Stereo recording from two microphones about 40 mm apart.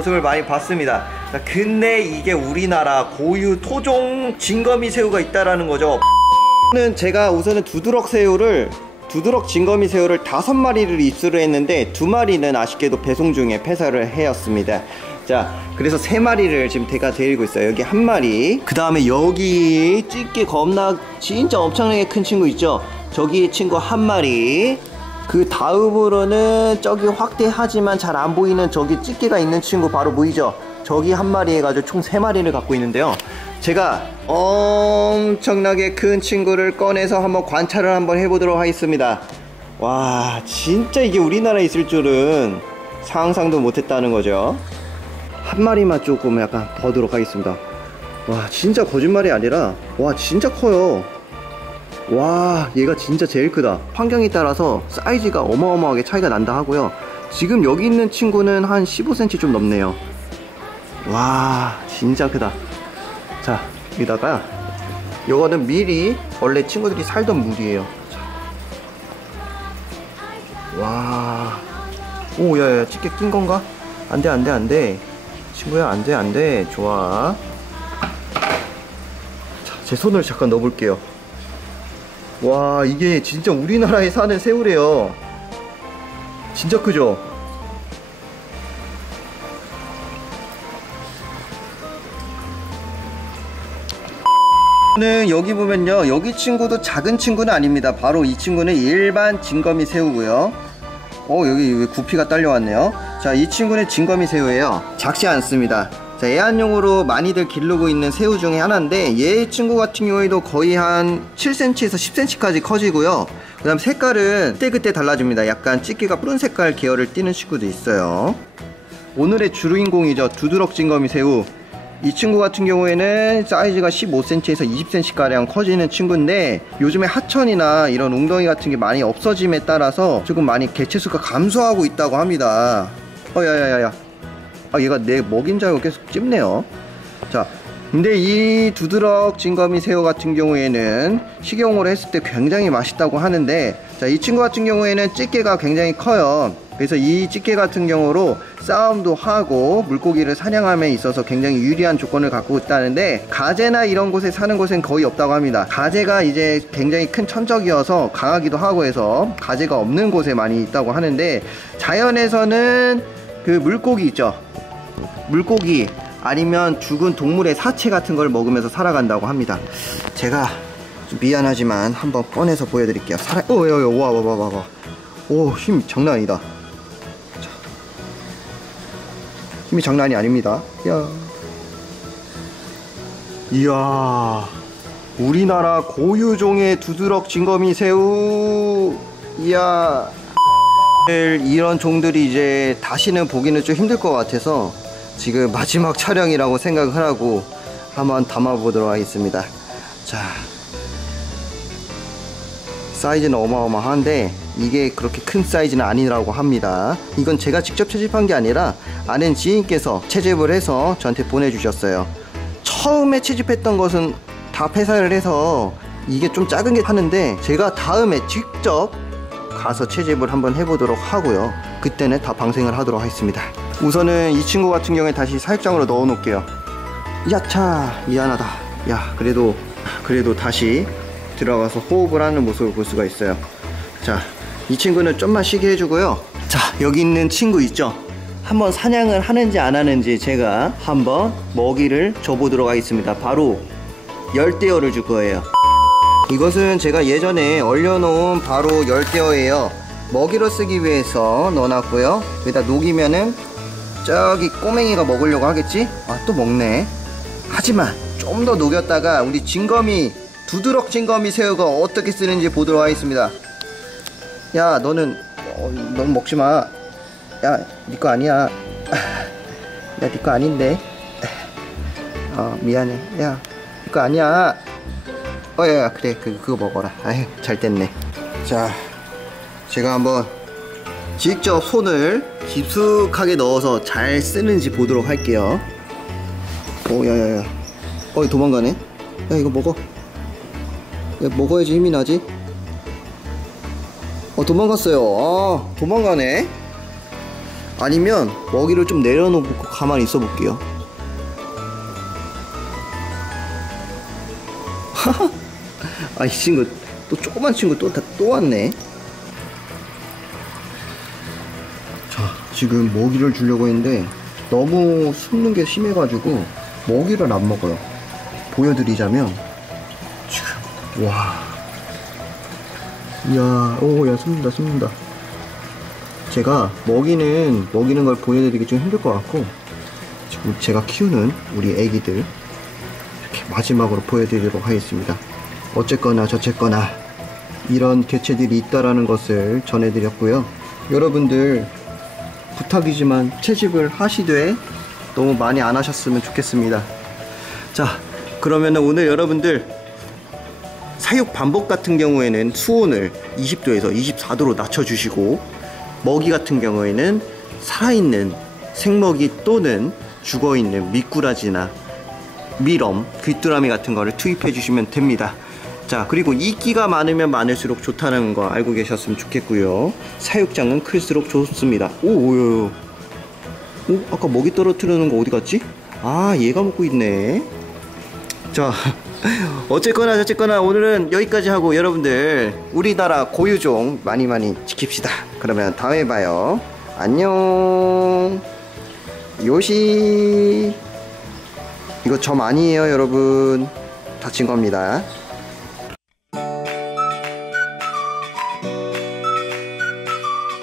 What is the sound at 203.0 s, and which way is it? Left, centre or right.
Speech, centre.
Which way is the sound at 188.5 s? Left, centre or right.
Centre.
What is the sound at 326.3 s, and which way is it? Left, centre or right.
Speech, centre.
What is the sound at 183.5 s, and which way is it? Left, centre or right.
Speech, centre.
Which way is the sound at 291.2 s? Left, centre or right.
Centre.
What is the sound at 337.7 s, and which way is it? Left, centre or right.
Speech, centre.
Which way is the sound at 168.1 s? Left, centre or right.
Right.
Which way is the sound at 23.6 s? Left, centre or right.
Centre.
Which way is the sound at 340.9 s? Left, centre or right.
Centre.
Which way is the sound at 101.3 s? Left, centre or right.
Centre.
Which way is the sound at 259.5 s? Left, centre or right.
Centre.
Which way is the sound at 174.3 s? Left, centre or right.
Centre.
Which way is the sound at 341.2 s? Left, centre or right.
Centre.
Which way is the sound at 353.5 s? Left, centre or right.
Centre.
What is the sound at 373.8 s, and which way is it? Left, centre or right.
Speech, centre.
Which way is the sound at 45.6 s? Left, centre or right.
Right.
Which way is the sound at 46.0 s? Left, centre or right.
Right.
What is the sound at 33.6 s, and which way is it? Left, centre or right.
Speech, centre.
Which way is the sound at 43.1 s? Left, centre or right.
Centre.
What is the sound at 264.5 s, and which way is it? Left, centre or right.
Speech, centre.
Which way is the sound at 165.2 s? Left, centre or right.
Right.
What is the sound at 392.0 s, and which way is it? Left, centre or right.
Speech, centre.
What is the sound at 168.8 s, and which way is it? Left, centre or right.
Speech, centre.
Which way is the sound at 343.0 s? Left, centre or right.
Centre.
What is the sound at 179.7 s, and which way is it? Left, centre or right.
Speech, centre.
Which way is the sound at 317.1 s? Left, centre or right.
Centre.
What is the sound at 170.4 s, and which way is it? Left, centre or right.
Speech, centre.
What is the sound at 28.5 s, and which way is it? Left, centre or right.
Speech, centre.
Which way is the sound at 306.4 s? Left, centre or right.
Centre.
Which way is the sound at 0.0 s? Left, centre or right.
Centre.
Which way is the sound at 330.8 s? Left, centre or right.
Centre.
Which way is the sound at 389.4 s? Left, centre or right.
Centre.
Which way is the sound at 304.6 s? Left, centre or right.
Centre.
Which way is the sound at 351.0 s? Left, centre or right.
Centre.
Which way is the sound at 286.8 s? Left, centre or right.
Centre.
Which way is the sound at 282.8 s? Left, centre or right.
Centre.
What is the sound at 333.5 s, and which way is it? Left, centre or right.
Speech, centre.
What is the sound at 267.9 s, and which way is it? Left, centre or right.
Speech, centre.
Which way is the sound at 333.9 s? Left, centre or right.
Centre.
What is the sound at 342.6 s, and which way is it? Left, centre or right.
Speech, left.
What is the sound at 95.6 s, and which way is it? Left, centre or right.
Speech, centre.